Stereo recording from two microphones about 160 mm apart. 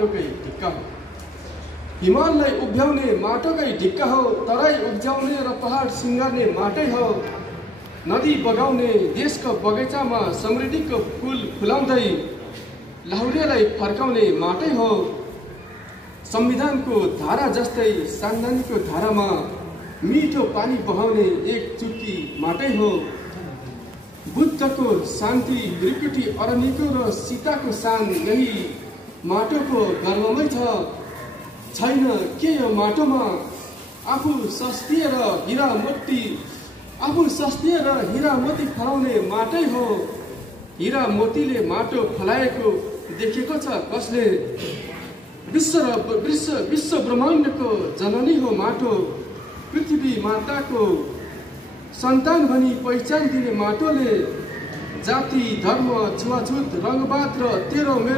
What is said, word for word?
ढिक्का हिमाललाई उभ्याउने माटोकै ढिक्का हो, तराई उब्जाउने र पहाड सिंगार्ने माटै हो। नदी बगाउने देशको बगैँचामा समृद्धिको फूल फुलाउँदै लाहुरेलाई फर्काउने माटै हो। संविधानको धारा जस्तै सान्दानीको धारामा मिठो पानी बहाउने एक चुटकी माटै हो। बुद्धको शान्ति त्रिकुटी अरण्यको र सीताको शान यही माटोको गर्वमै छ। छैन के यो माटोमा आफू सस्तिएर हिरा मोती आफू सस्तिएर हिरा मोती फलाउने माटै हो। हिरा मोतीले माटो फलाएको देखेको छ कसले? विश्व र विश्व विश्व ब्रह्माण्डको जननी हो माटो। पृथ्वी माताको सन्तान भनी पहिचान दिने माटोले जाति धर्म छुवाछुत रंगबाद र तेरो मेरो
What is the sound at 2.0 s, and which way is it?
A man's voice, 20° left (ahead or behind).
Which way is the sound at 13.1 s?
Centre (ahead or behind).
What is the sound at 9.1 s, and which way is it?
Speech, 5° left (ahead or behind).